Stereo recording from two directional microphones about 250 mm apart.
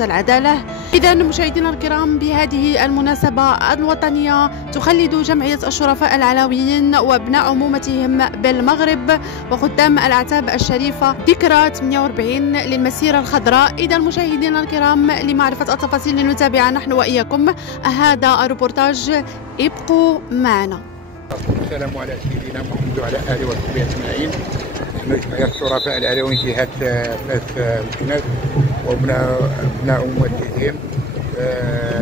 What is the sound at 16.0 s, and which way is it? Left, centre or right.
Speech, left.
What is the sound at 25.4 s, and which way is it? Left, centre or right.
Speech, centre.